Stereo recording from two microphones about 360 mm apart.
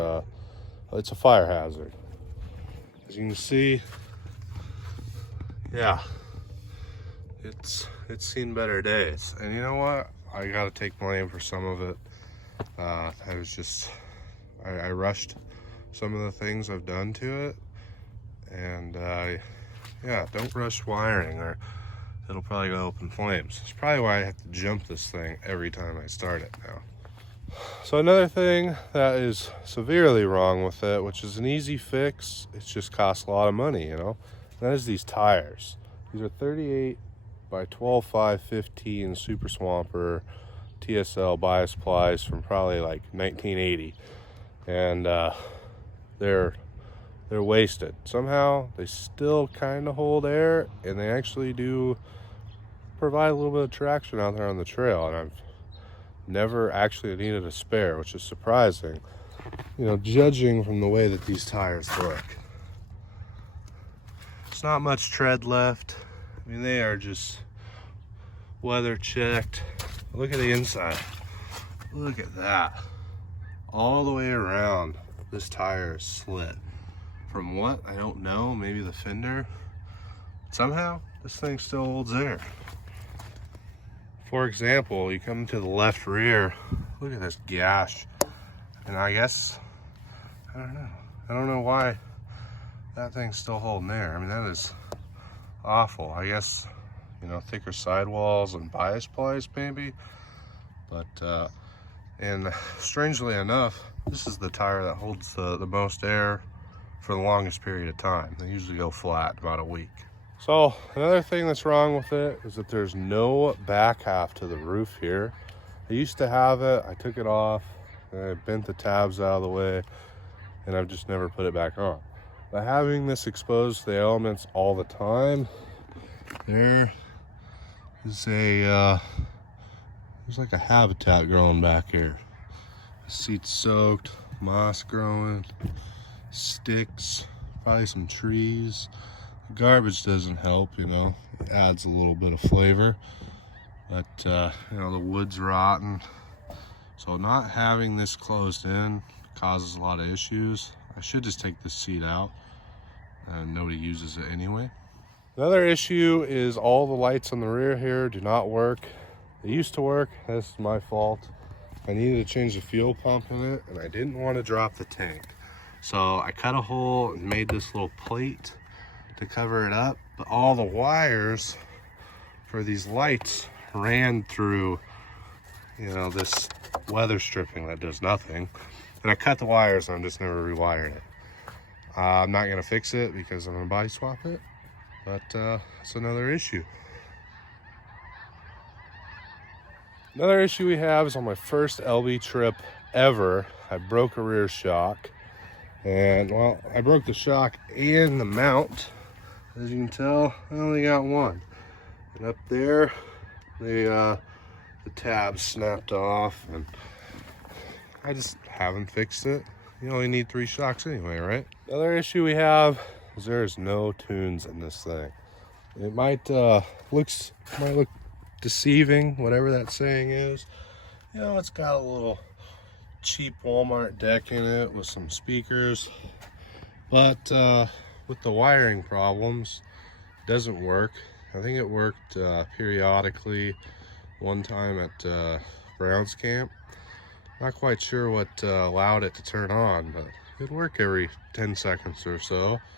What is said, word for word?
Uh, it's a fire hazard. As you can see, yeah, it's it's seen better days. And you know what? I gotta take blame for some of it. Uh, I was just, I, I rushed some of the things I've done to it. And uh, yeah, don't rush wiring or it'll probably go up in flames. That's probably why I have to jump this thing every time I start it now. So another thing that is severely wrong with it, which is an easy fix, it just costs a lot of money, you know, and that is these tires. These are thirty-eight by twelve five fifteen Super Swamper T S L bias plies from probably like nineteen eighty, and uh, they're they're wasted. Somehow they still kind of hold air, and they actually do provide a little bit of traction out there on the trail, and I've never actually needed a spare, which is surprising, you know, judging from the way that these tires look. There's not much tread left. I mean, they are just weather checked. Look at the inside. Look at that. All the way around, this tire is slit. From what? I don't know. Maybe the fender. Somehow, this thing still holds air. For example, you come to the left rear, look at this gash. And I guess, I don't know. I don't know why that thing's still holding air. I mean, that is awful. I guess, you know, thicker sidewalls and bias plies maybe. But, uh, and strangely enough, this is the tire that holds the, the most air for the longest period of time. They usually go flat about a week. So another thing that's wrong with it is that there's no back half to the roof here. I used to have it, I took it off, and I bent the tabs out of the way, and I've just never put it back on. By having this exposed to the elements all the time, there is a, uh, there's like a habitat growing back here. The seat's soaked, moss growing, sticks, probably some trees. Garbage doesn't help, you know, it adds a little bit of flavor, but uh, you know, the wood's rotten, so not having this closed in causes a lot of issues. I should just take this seat out, and nobody uses it anyway. Another issue is all the lights on the rear here do not work. They used to work. This is my fault. I needed to change the fuel pump in it, and I didn't want to drop the tank, so I cut a hole and made this little plate to cover it up, but all the wires for these lights ran through, you know, this weather stripping that does nothing, and I cut the wires and I'm just never rewired it. uh, I'm not gonna fix it because I'm gonna body swap it, but uh, it's another issue. Another issue we have is on my first L B trip ever, I broke a rear shock, and well, I broke the shock and the mount. As you can tell, I only got one. And up there, the, uh, the tabs snapped off, and I just haven't fixed it. You only need three shocks anyway, right? The other issue we have is there's no tunes in this thing. It might, uh, looks, might look deceiving, whatever that saying is. You know, it's got a little cheap Walmart deck in it with some speakers, but, uh, with the wiring problems, it doesn't work. I think it worked uh, periodically one time at uh, Browns Camp. Not quite sure what uh, allowed it to turn on, but it'd work every ten seconds or so.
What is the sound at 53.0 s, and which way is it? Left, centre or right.
Speech, centre.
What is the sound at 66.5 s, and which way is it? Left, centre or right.
Speech, centre.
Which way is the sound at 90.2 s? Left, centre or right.
Centre.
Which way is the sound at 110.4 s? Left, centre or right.
Centre.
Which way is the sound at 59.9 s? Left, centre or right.
Centre.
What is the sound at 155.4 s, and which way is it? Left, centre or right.
Speech, centre.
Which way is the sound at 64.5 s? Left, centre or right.
Centre.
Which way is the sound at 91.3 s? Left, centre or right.
Centre.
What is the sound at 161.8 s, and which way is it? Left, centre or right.
Speech, left.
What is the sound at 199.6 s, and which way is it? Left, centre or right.
Speech, centre.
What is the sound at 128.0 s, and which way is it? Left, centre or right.
Speech, centre.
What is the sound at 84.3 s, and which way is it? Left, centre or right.
Speech, centre.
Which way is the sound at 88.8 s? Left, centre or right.
Centre.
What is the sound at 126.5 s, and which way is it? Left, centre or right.
Speech, left.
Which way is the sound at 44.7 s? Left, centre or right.
Centre.